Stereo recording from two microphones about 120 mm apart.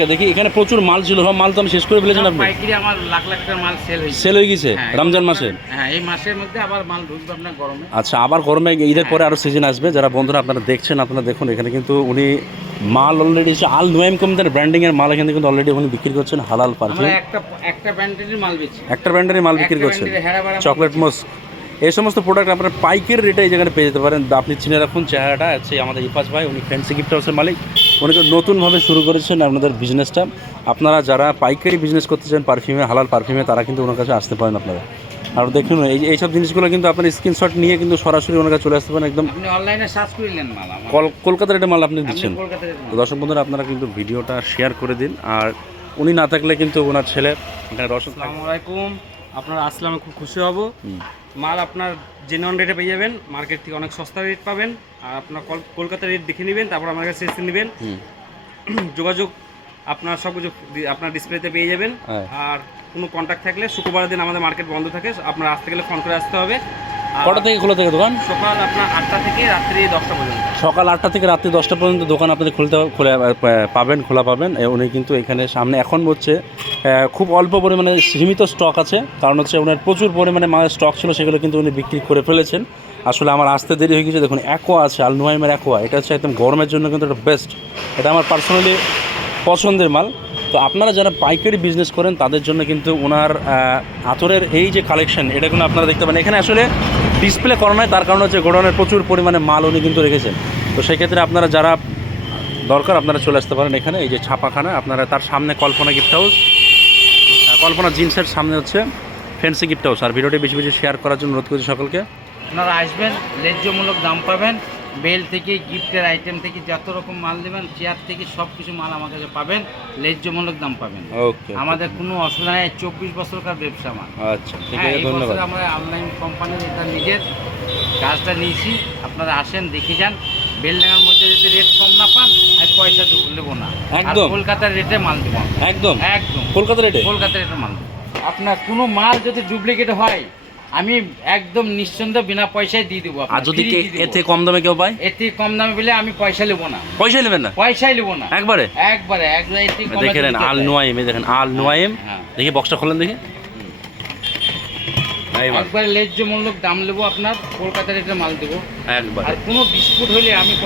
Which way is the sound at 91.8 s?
40° right (ahead or behind).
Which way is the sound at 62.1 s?
45° right (ahead or behind).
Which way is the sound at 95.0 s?
55° right (ahead or behind).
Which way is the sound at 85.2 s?
50° right (ahead or behind).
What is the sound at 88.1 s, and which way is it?
Speech, 40° right (ahead or behind).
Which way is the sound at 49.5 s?
45° right (ahead or behind).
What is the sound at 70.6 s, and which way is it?
A man's voice, 35° right (ahead or behind).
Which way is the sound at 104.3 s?
20° right (ahead or behind).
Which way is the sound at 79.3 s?
90° right.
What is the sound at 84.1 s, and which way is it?
A man's voice, 45° right (ahead or behind).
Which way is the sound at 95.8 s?
35° right (ahead or behind).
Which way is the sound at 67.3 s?
50° right (ahead or behind).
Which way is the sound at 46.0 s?
30° right (ahead or behind).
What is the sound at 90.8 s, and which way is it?
Speech, 45° right (ahead or behind).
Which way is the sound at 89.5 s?
85° right.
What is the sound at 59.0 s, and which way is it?
Speech, 25° right (ahead or behind).